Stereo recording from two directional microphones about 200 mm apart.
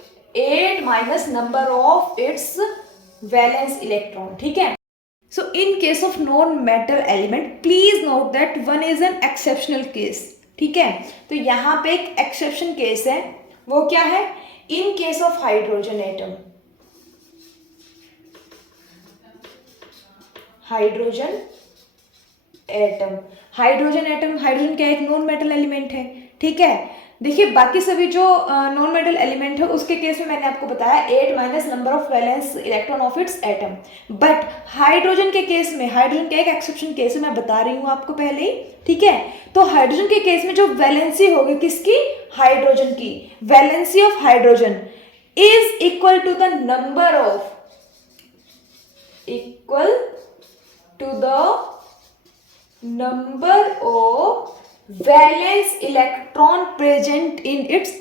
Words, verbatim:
Eight minus number of its valence electron, ठीक है। So in case of non-metal element, please note that one is an exceptional case, ठीक है। तो यहाँ पे एक exception case है, वो क्या है? In case of hydrogen atom, hydrogen atom, hydrogen atom, hydrogen क्या एक non-metal element है, ठीक है। देखिए बाकी सभी जो नॉन मेटल एलिमेंट है उसके केस में मैंने आपको बताया eight minus number of valence electron of its atom, but hydrogen के केस में, हाइड्रोजन का एक एक्सेप्शन केस है, मैं बता रही हूँ आपको पहले ही, ठीक है। तो हाइड्रोजन के केस में जो वैलेंसी होगी किसकी? हाइड्रोजन की। Valency of hydrogen is equal to the number of, equal to the number of valence electron present in its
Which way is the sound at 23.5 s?
45° left (ahead or behind).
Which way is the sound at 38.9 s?
40° left (ahead or behind).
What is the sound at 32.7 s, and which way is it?
A woman's voice, 35° left (ahead or behind).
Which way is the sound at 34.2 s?
40° left (ahead or behind).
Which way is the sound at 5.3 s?
55° left (ahead or behind).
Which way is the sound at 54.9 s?
25° left (ahead or behind).